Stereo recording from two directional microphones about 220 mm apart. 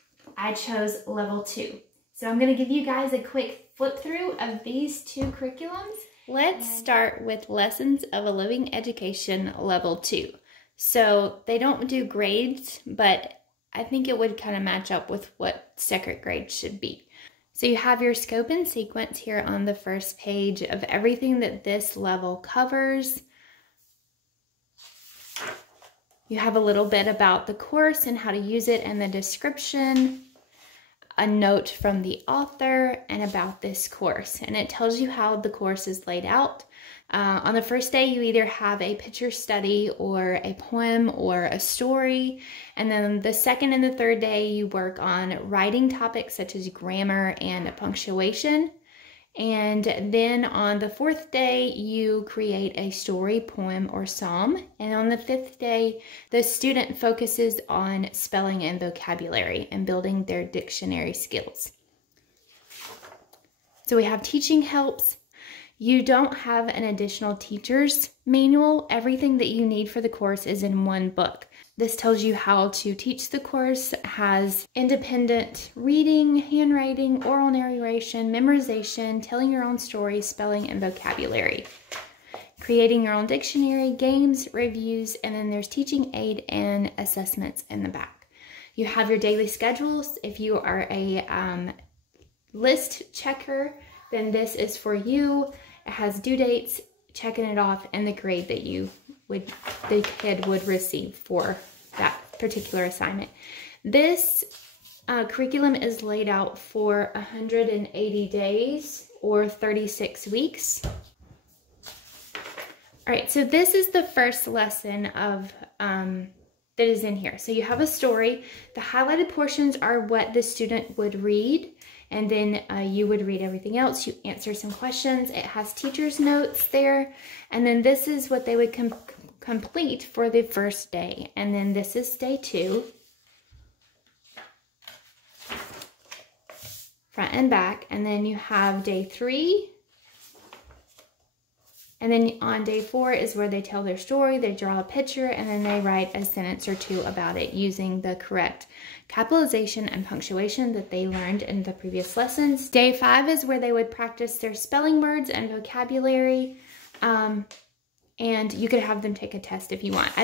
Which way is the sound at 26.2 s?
45° left (ahead or behind).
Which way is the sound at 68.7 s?
45° left (ahead or behind).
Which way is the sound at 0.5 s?
10° left (ahead or behind).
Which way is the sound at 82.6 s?
45° left (ahead or behind).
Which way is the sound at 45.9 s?
45° left (ahead or behind).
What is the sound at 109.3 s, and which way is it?
Speech, 50° left (ahead or behind).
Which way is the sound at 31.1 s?
40° left (ahead or behind).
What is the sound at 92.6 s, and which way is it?
Speech, 45° left (ahead or behind).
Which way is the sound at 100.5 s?
45° left (ahead or behind).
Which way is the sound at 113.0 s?
45° left (ahead or behind).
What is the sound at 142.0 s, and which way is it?
Speech, 45° left (ahead or behind).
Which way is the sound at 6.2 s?
35° left (ahead or behind).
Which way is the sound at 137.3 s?
45° left (ahead or behind).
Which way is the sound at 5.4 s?
5° left (ahead or behind).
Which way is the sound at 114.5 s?
45° left (ahead or behind).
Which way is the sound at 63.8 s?
45° left (ahead or behind).